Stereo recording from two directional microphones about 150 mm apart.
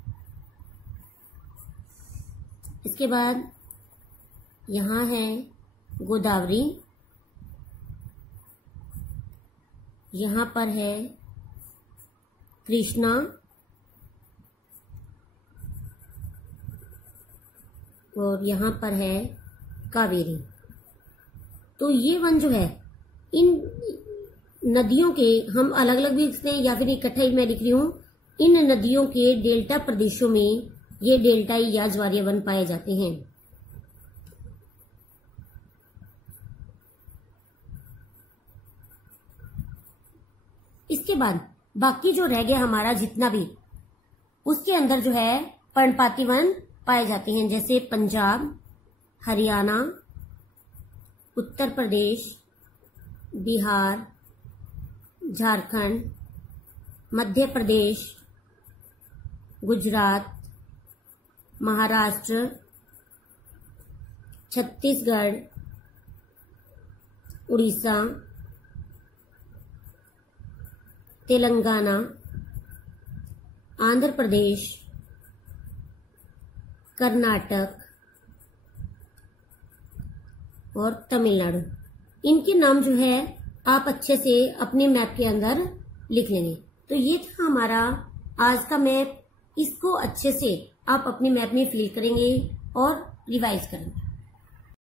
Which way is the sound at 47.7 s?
15° left (ahead or behind).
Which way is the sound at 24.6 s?
25° left (ahead or behind).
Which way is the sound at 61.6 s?
20° left (ahead or behind).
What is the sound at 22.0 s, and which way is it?
Speech, 30° left (ahead or behind).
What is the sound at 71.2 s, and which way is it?
A woman's voice, 25° left (ahead or behind).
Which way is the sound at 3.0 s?
25° left (ahead or behind).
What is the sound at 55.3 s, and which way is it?
A woman's voice, 20° left (ahead or behind).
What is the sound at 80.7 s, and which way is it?
A woman's voice, 30° left (ahead or behind).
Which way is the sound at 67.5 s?
25° left (ahead or behind).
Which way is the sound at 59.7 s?
20° left (ahead or behind).